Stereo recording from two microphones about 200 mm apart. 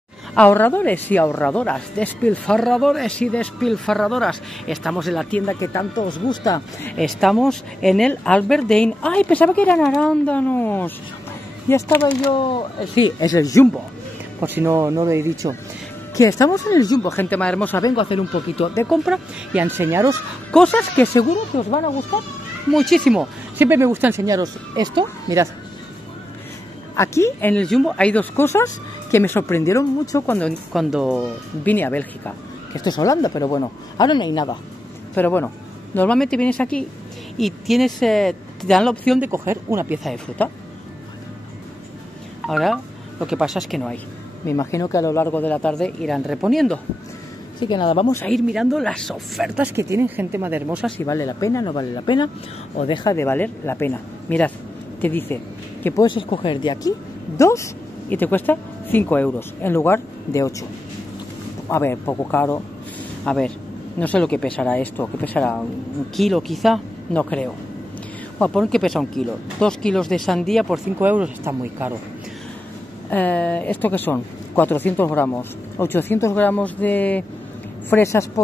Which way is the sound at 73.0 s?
10° left (ahead or behind).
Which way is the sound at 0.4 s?
10° left (ahead or behind).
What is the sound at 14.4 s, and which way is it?
Speech, 10° right (ahead or behind).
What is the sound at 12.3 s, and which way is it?
Speech, 25° left (ahead or behind).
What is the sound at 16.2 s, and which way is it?
Speech, 15° left (ahead or behind).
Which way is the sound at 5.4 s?
15° left (ahead or behind).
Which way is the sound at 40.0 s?
5° left (ahead or behind).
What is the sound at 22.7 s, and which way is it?
Speech, centre (ahead or behind).